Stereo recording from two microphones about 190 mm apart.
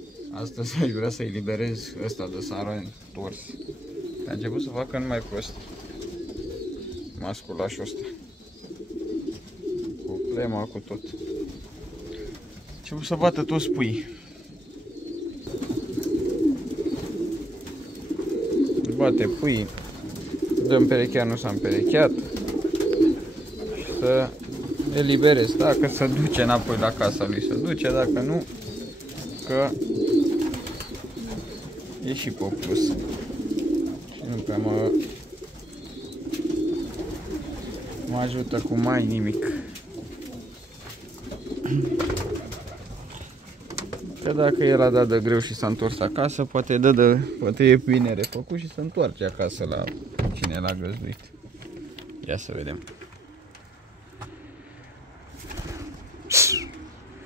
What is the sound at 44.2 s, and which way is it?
Speech, 30° right (ahead or behind).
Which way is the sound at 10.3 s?
15° left (ahead or behind).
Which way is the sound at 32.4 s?
20° right (ahead or behind).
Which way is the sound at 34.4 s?
25° right (ahead or behind).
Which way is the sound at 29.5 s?
10° right (ahead or behind).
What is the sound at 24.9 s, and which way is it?
Speech, 25° right (ahead or behind).